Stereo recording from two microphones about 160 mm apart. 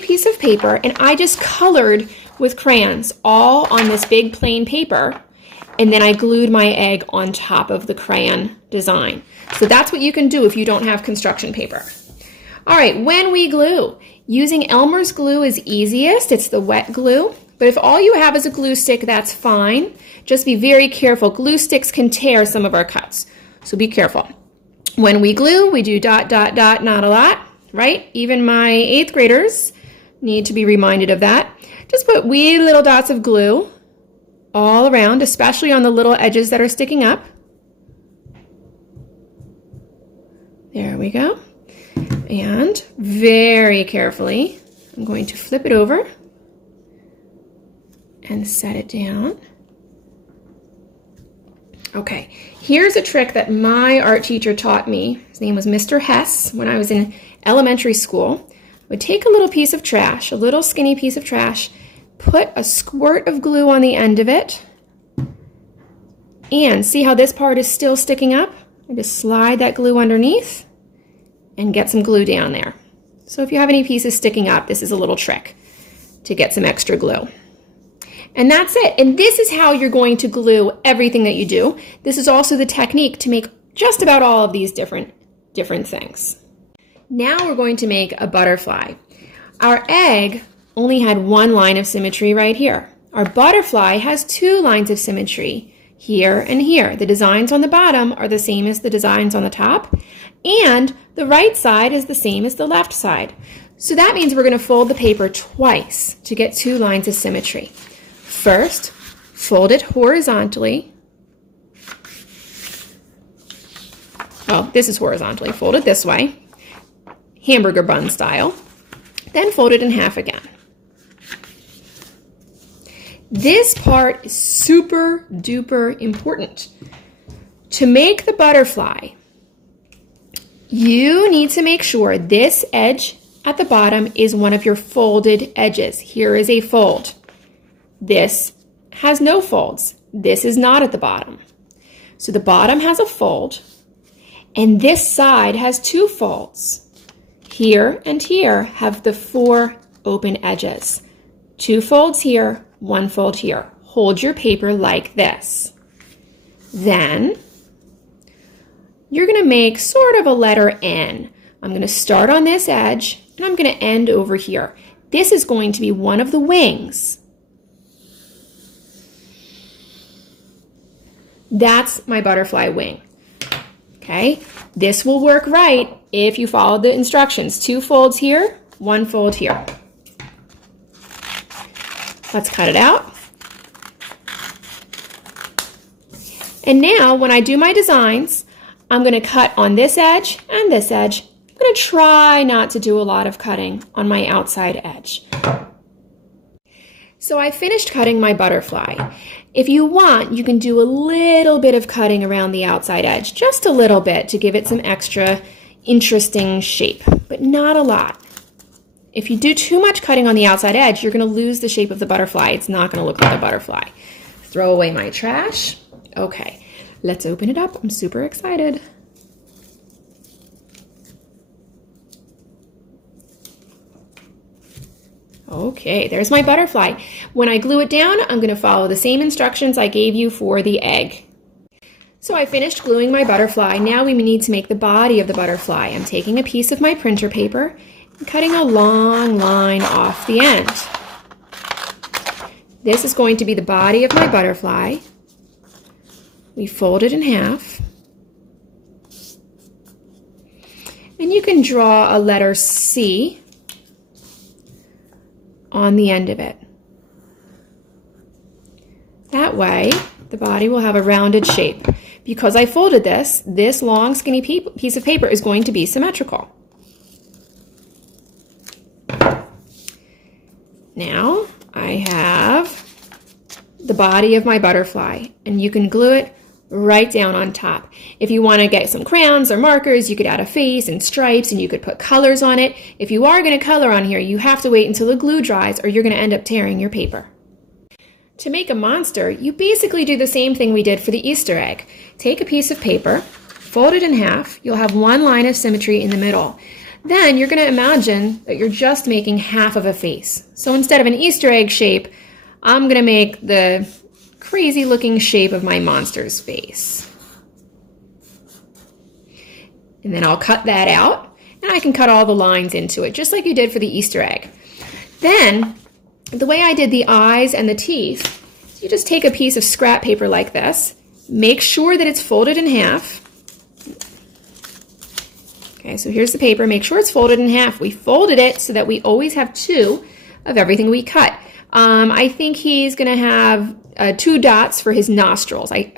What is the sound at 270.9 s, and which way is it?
A woman's voice, 50° left (ahead or behind).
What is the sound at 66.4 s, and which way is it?
A woman's voice, 50° left (ahead or behind).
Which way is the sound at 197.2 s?
60° left (ahead or behind).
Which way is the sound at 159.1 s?
55° left (ahead or behind).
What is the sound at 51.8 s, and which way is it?
Speech, 65° left (ahead or behind).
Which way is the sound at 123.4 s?
60° left (ahead or behind).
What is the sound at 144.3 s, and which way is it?
A woman's voice, 45° left (ahead or behind).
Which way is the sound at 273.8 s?
50° left (ahead or behind).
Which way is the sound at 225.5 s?
50° left (ahead or behind).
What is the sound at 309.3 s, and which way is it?
Owl, 55° left (ahead or behind).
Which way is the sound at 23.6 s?
65° left (ahead or behind).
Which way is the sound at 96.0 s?
55° left (ahead or behind).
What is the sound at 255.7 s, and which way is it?
Speech, 55° left (ahead or behind).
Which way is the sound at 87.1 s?
60° left (ahead or behind).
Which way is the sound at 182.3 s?
50° left (ahead or behind).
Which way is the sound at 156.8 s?
50° left (ahead or behind).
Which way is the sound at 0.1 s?
60° left (ahead or behind).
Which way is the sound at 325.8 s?
55° left (ahead or behind).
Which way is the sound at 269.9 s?
55° left (ahead or behind).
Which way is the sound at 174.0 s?
50° left (ahead or behind).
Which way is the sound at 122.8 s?
60° left (ahead or behind).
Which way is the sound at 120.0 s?
50° left (ahead or behind).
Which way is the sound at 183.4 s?
10° left (ahead or behind).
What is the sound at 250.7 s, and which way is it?
Speech, 55° left (ahead or behind).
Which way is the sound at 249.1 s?
Centre (ahead or behind).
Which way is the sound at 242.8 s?
50° left (ahead or behind).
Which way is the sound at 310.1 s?
60° left (ahead or behind).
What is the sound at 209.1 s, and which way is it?
Speech, 50° left (ahead or behind).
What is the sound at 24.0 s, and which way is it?
Speech, 65° left (ahead or behind).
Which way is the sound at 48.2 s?
70° left (ahead or behind).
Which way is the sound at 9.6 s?
55° left (ahead or behind).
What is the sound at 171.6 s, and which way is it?
A woman's voice, 50° left (ahead or behind).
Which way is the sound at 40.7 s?
55° left (ahead or behind).